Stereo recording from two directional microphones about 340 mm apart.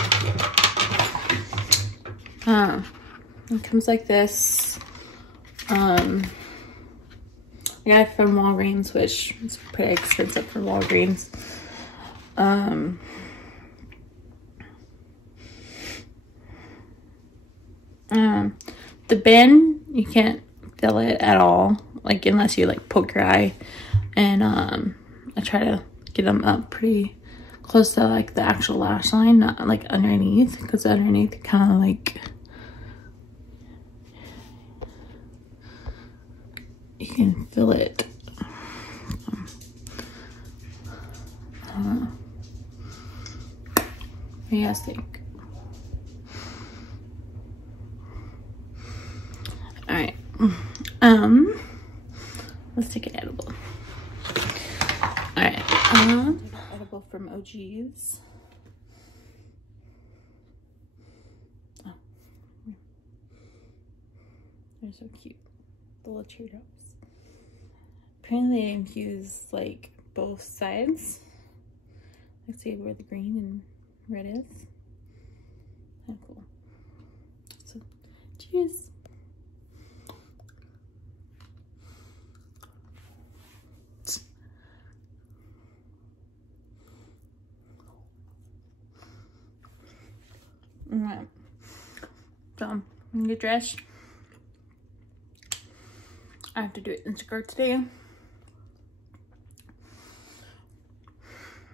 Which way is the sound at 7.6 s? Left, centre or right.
Centre.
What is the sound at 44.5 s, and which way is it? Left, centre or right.
A woman's voice, centre.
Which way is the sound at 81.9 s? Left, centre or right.
Centre.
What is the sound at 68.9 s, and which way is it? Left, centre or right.
Speech, left.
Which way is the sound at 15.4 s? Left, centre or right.
Centre.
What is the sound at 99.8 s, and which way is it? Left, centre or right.
Rub, centre.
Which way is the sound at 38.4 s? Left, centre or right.
Centre.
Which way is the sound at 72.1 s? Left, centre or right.
Left.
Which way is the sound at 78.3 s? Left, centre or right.
Centre.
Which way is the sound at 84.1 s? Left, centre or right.
Centre.